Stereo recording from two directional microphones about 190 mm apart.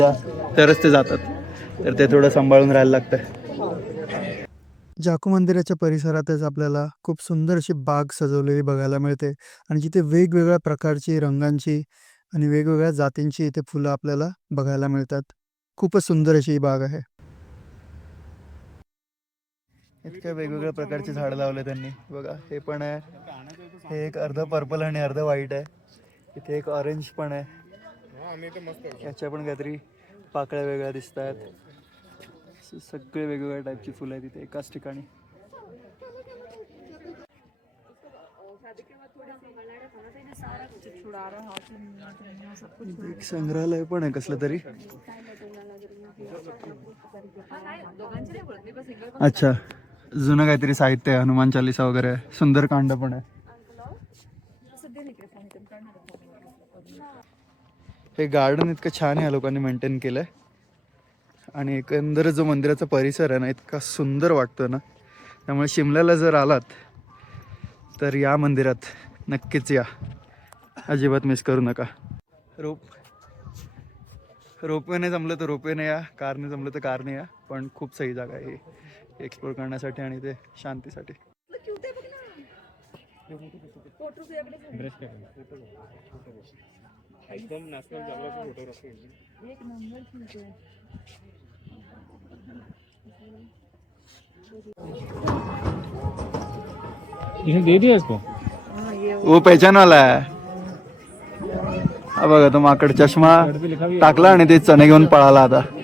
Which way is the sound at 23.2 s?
45° right (ahead or behind).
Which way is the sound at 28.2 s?
55° right (ahead or behind).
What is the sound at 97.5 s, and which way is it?
Speech, 35° left (ahead or behind).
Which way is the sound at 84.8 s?
40° left (ahead or behind).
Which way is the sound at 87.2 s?
45° left (ahead or behind).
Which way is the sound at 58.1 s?
Centre (ahead or behind).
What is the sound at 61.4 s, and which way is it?
Speech, 5° left (ahead or behind).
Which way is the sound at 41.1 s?
30° right (ahead or behind).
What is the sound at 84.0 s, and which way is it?
Speech, 50° left (ahead or behind).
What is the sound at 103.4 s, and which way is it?
A man's voice, 60° right (ahead or behind).